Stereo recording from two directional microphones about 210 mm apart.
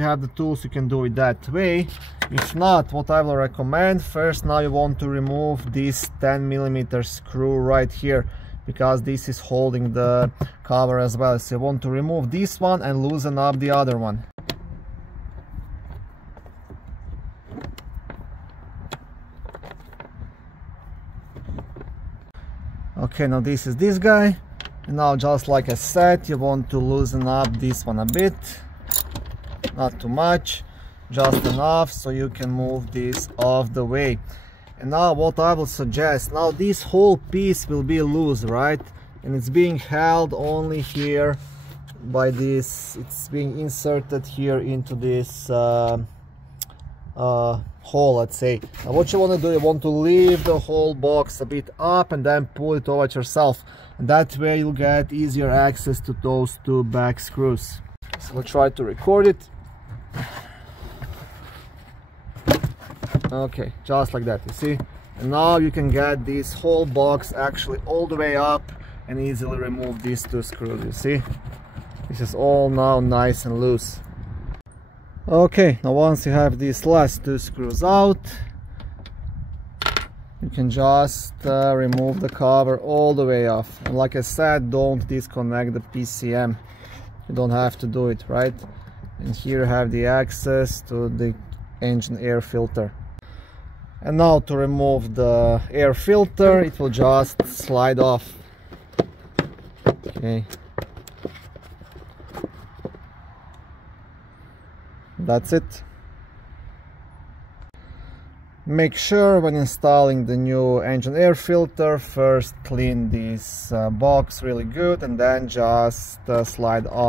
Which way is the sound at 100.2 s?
5° right (ahead or behind).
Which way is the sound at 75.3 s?
10° right (ahead or behind).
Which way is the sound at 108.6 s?
15° right (ahead or behind).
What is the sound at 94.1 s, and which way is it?
Speech, 5° right (ahead or behind).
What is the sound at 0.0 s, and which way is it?
Speech, 5° right (ahead or behind).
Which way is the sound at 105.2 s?
15° right (ahead or behind).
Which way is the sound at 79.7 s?
25° right (ahead or behind).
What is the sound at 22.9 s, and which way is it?
Speech, 10° right (ahead or behind).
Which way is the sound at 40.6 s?
15° right (ahead or behind).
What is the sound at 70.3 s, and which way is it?
Speech, 15° right (ahead or behind).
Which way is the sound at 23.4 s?
10° right (ahead or behind).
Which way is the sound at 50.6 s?
10° right (ahead or behind).